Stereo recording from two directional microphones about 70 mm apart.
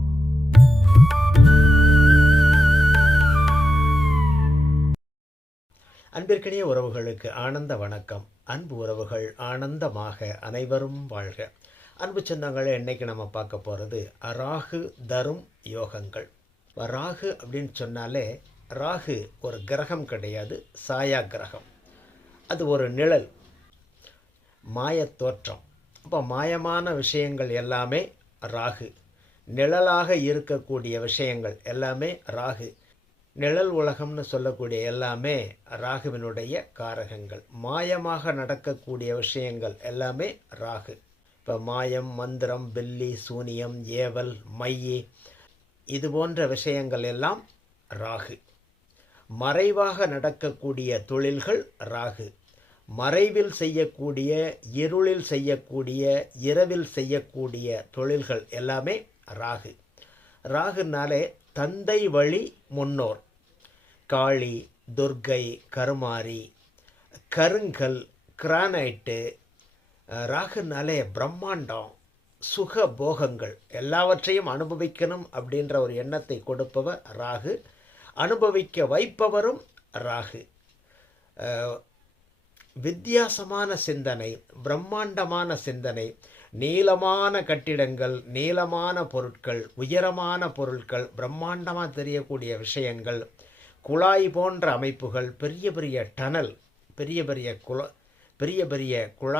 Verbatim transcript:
அன்பிற்கினிய உறவுகளுக்கு ஆனந்த வணக்கம். அன்பு உறவுகள் ஆனந்தமாக அனைவரும் வாழ்க. அன்பு சொந்தங்களை இன்னைக்கு நம்ம பார்க்க போகிறது ராகு தரும் யோகங்கள். ராகு அப்படின்னு சொன்னாலே ராகு ஒரு கிரகம் கிடையாது, சாயா கிரகம். அது ஒரு நிழல், மாயத் தோற்றம். அப்போ மாயமான விஷயங்கள் எல்லாமே ராகு, நிழலாக இருக்கக்கூடிய விஷயங்கள் எல்லாமே ராகு. நிழல் உலகம்னு சொல்லக்கூடிய எல்லாமே ராகுவினுடைய காரகங்கள். மாயமாக நடக்கக்கூடிய விஷயங்கள் எல்லாமே ராகு. இப்போ மாயம், மந்திரம், பில்லி, சூனியம், ஏவல், மையி, இது போன்ற விஷயங்கள் எல்லாம் ராகு. மறைவாக நடக்கக்கூடிய தொழில்கள் ராகு. மறைவில் செய்யக்கூடிய, இருளில் செய்யக்கூடிய, இரவில் செய்யக்கூடிய தொழில்கள் எல்லாமே ராகு. ராகுனாலே தந்தை வழி முன்னோர், காளி, துர்கை, கருமாரி, கருங்கல், கிரானைட்டு. ராகுனாலே பிரம்மாண்டம், சுக போகங்கள் எல்லாவற்றையும் அனுபவிக்கணும் அப்படின்ற ஒரு எண்ணத்தை கொடுப்பவர் ராகு. அனுபவிக்க வைப்பவரும் ராகு. வித்தியாசமான சிந்தனை, பிரம்மாண்டமான சிந்தனை, நீளமான கட்டிடங்கள், நீளமான பொருட்கள், உயரமான பொருட்கள், பிரம்மாண்டமாக தெரியக்கூடிய விஷயங்கள், குழாய் போன்ற அமைப்புகள், பெரிய பெரிய டனல், பெரிய பெரிய குழா பெரிய பெரிய குழா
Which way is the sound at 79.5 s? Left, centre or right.
Left.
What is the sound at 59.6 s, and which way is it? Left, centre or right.
Speech, left.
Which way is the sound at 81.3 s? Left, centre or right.
Left.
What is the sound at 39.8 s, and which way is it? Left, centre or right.
Speech, left.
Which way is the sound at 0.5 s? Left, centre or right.
Centre.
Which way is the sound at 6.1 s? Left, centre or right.
Left.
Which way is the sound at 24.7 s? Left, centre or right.
Left.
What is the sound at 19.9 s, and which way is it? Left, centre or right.
Speech, left.